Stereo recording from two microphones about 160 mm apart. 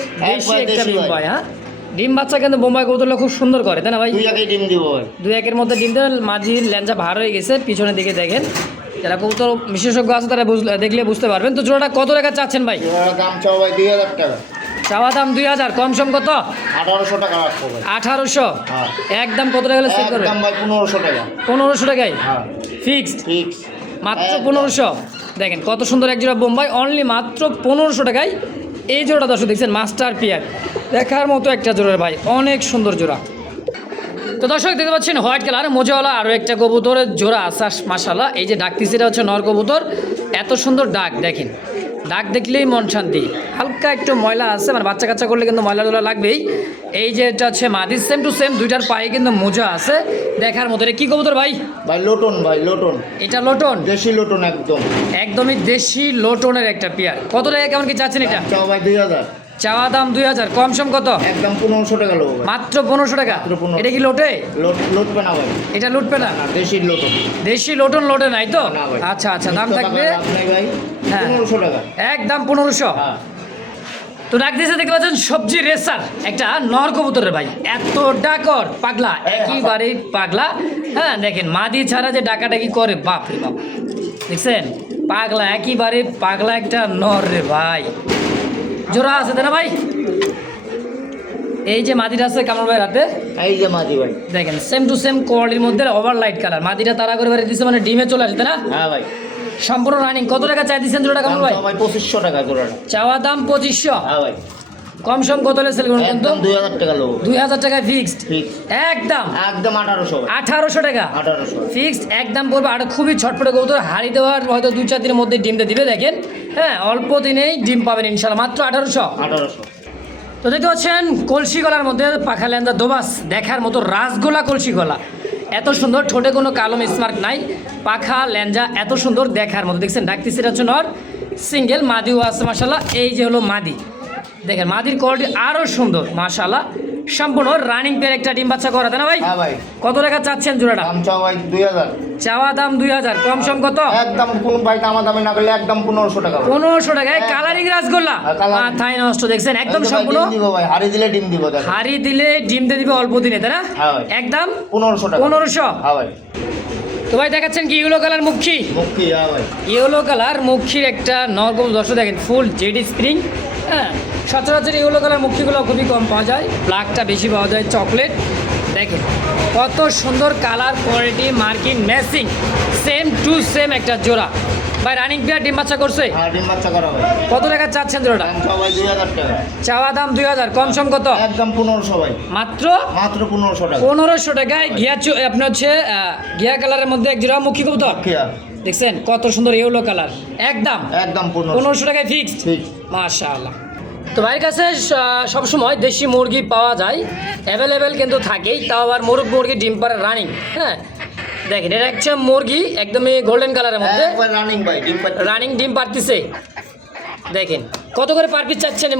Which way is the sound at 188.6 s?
50° right (ahead or behind).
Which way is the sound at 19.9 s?
55° right (ahead or behind).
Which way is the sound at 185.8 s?
35° right (ahead or behind).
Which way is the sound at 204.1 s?
90° right.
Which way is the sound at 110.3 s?
15° right (ahead or behind).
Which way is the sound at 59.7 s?
10° right (ahead or behind).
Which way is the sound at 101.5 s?
30° left (ahead or behind).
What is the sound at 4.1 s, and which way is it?
A man's voice, 55° right (ahead or behind).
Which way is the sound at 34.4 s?
5° right (ahead or behind).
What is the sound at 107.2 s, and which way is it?
Speech, 25° right (ahead or behind).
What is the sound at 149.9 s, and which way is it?
Speech, 5° right (ahead or behind).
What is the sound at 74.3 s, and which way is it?
A man's voice, 5° right (ahead or behind).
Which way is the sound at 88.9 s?
5° right (ahead or behind).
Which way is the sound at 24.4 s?
Centre (ahead or behind).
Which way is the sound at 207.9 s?
45° right (ahead or behind).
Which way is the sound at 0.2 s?
50° right (ahead or behind).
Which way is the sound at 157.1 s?
Centre (ahead or behind).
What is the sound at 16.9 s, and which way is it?
A man's voice, 60° right (ahead or behind).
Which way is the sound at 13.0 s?
60° right (ahead or behind).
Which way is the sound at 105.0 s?
5° right (ahead or behind).